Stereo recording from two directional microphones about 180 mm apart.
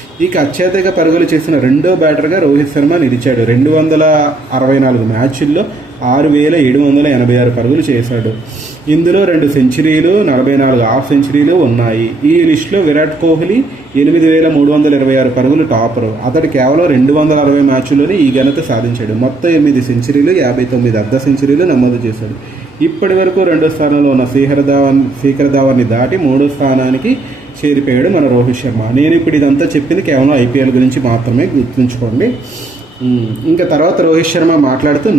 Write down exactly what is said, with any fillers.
ఇక అత్యధిక పరుగులు చేసిన రెండో బ్యాటర్గా రోహిత్ శర్మ నిలిచాడు. రెండు వందల అరవై నాలుగు మ్యాచ్ల్లో ఆరు వేల ఏడు వందల ఎనభై ఆరు పరుగులు చేశాడు. ఇందులో రెండు సెంచరీలు, నలభై నాలుగు హాఫ్ సెంచరీలు ఉన్నాయి. ఈ లిస్టులో విరాట్ కోహ్లీ ఎనిమిది వేల మూడు వందల ఇరవై ఆరు పరుగులు టాపరు. అతడు కేవలం రెండు వందల అరవై మ్యాచ్ల్లోనే ఈ ఘనత సాధించాడు. మొత్తం ఎనిమిది సెంచరీలు, యాభై తొమ్మిది అర్ధ సెంచరీలు నమోదు చేశాడు. ఇప్పటి వరకు రెండో స్థానంలో ఉన్న శిఖర్ ధావన్ శిఖర్ ధావన్ని దాటి మూడో స్థానానికి చేరిపోయాడు మన రోహిత్ శర్మ. నేను ఇప్పుడు ఇదంతా చెప్పింది కేవలం ఐపీఎల్ గురించి మాత్రమే, గుర్తుంచుకోండి. ఇంకా తర్వాత రోహిత్ శర్మ మాట్లాడుతూ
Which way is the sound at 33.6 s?
50° right (ahead or behind).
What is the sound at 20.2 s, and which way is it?
Speech, 55° right (ahead or behind).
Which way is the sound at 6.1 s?
45° right (ahead or behind).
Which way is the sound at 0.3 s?
50° right (ahead or behind).